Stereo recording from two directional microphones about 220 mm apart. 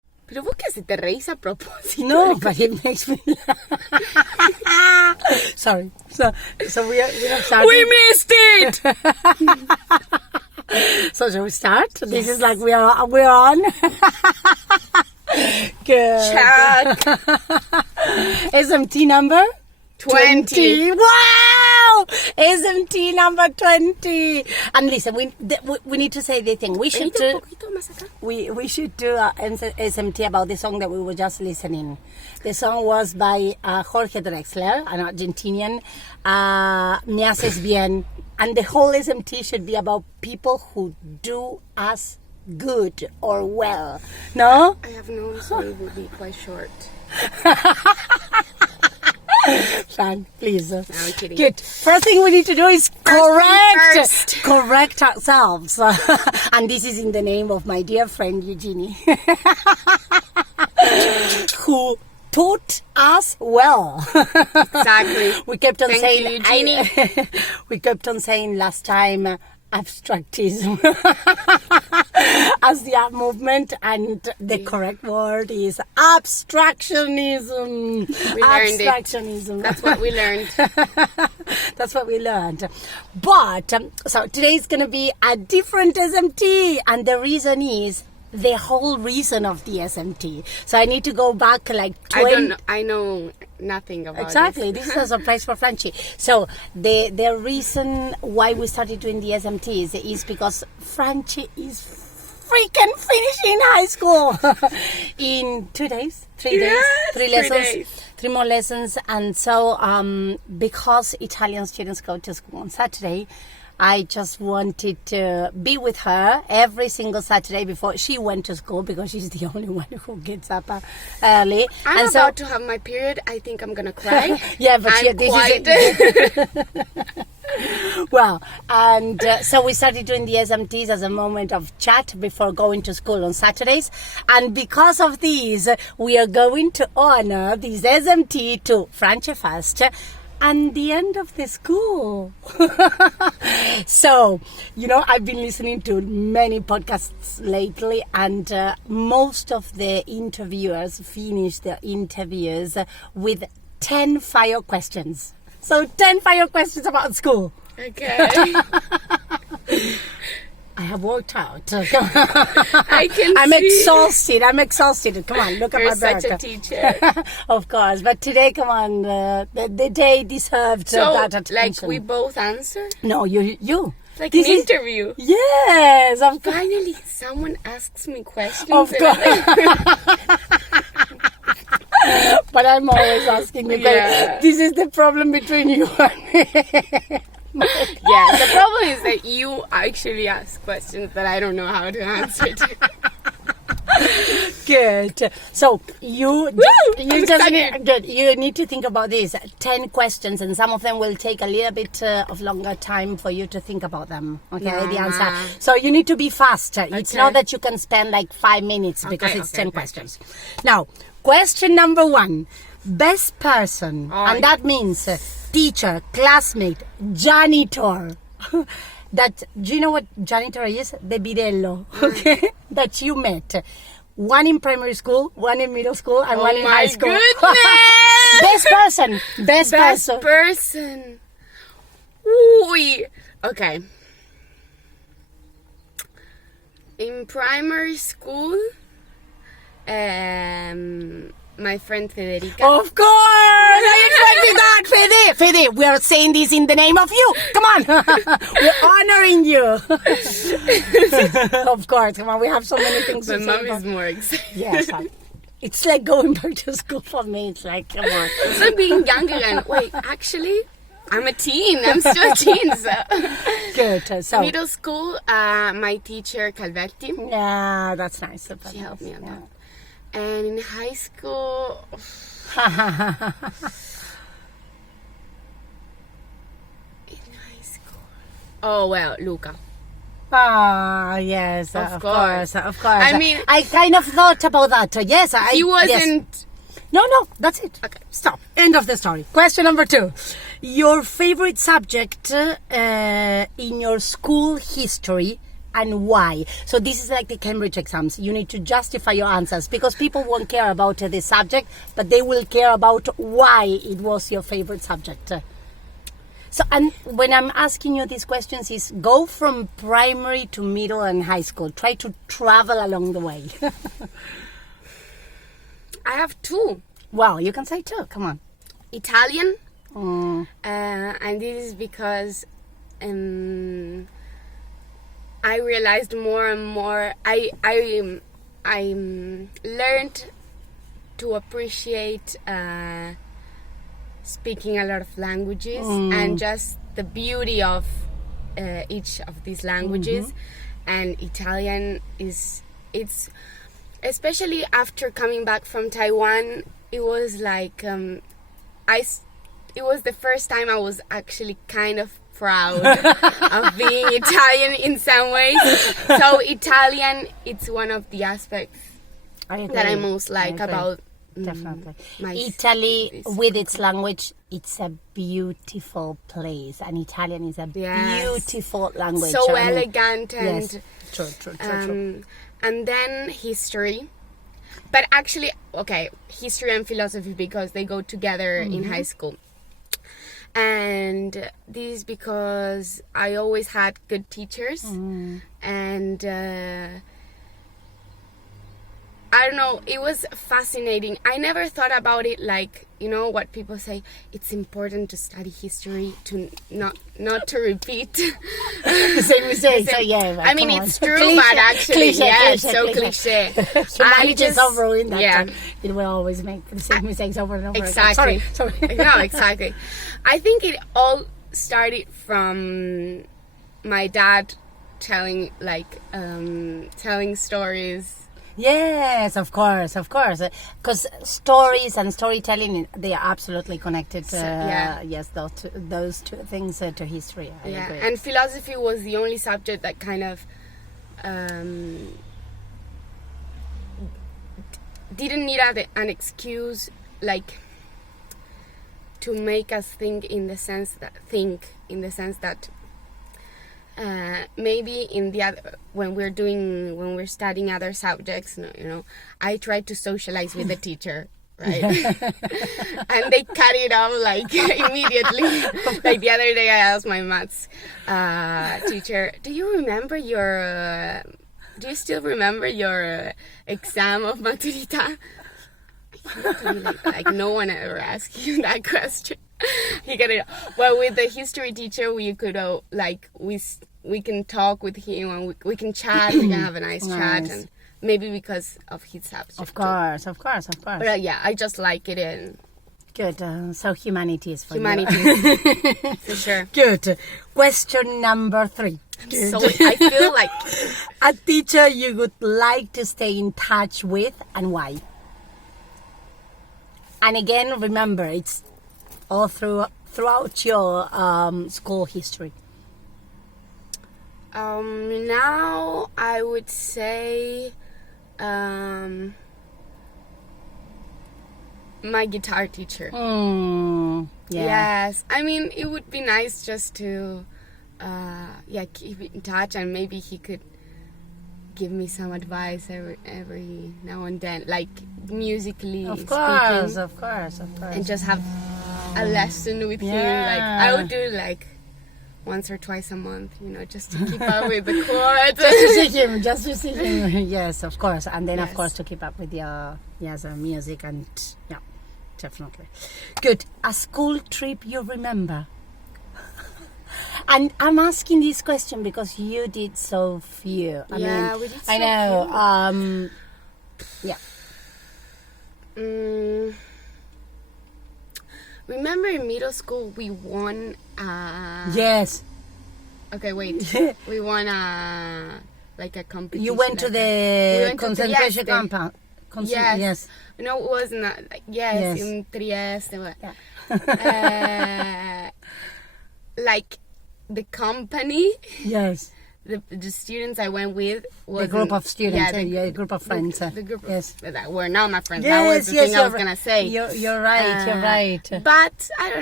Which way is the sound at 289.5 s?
15° right (ahead or behind).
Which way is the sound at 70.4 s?
10° right (ahead or behind).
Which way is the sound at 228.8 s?
10° right (ahead or behind).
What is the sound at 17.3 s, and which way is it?
Speech, 15° right (ahead or behind).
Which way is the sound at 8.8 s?
5° right (ahead or behind).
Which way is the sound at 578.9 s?
10° right (ahead or behind).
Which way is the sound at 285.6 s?
5° left (ahead or behind).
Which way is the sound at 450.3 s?
10° left (ahead or behind).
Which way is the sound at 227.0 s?
5° left (ahead or behind).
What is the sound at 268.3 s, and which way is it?
Speech, 15° right (ahead or behind).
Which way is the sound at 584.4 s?
5° left (ahead or behind).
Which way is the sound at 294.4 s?
15° right (ahead or behind).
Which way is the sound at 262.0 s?
15° right (ahead or behind).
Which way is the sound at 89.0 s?
15° right (ahead or behind).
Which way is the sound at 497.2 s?
15° right (ahead or behind).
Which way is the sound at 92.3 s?
10° left (ahead or behind).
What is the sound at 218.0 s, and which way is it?
A woman's voice, 15° right (ahead or behind).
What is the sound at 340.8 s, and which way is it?
A woman's voice, 10° left (ahead or behind).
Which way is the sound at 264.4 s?
5° left (ahead or behind).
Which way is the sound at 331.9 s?
5° left (ahead or behind).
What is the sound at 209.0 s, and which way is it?
Speech, 5° left (ahead or behind).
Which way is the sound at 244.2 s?
15° right (ahead or behind).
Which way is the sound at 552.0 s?
20° right (ahead or behind).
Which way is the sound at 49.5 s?
10° right (ahead or behind).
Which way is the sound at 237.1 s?
5° left (ahead or behind).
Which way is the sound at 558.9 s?
5° left (ahead or behind).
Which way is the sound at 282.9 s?
10° right (ahead or behind).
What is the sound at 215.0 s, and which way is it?
Speech, 15° right (ahead or behind).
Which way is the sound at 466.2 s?
15° right (ahead or behind).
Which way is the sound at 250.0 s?
10° left (ahead or behind).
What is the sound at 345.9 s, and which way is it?
A woman's voice, 15° left (ahead or behind).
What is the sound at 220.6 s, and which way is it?
Speech, 15° right (ahead or behind).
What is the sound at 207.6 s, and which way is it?
Speech, 15° right (ahead or behind).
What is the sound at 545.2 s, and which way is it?
Speech, 15° right (ahead or behind).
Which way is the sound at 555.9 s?
10° left (ahead or behind).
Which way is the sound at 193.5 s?
15° right (ahead or behind).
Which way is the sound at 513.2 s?
10° right (ahead or behind).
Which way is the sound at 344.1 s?
10° left (ahead or behind).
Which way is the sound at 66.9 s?
15° right (ahead or behind).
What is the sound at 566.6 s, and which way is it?
Speech, 15° right (ahead or behind).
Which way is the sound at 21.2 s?
15° right (ahead or behind).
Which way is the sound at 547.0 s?
20° right (ahead or behind).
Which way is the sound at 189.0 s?
10° left (ahead or behind).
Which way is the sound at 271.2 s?
5° left (ahead or behind).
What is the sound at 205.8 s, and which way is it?
Speech, 15° right (ahead or behind).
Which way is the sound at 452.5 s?
10° left (ahead or behind).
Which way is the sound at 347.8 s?
10° left (ahead or behind).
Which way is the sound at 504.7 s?
10° left (ahead or behind).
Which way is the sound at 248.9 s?
15° right (ahead or behind).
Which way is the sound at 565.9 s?
5° left (ahead or behind).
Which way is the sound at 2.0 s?
15° right (ahead or behind).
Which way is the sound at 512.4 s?
10° left (ahead or behind).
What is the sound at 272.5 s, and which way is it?
Speech, 10° right (ahead or behind).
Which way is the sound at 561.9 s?
15° right (ahead or behind).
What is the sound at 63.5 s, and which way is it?
A woman's voice, 10° right (ahead or behind).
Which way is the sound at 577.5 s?
5° left (ahead or behind).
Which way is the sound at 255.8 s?
20° right (ahead or behind).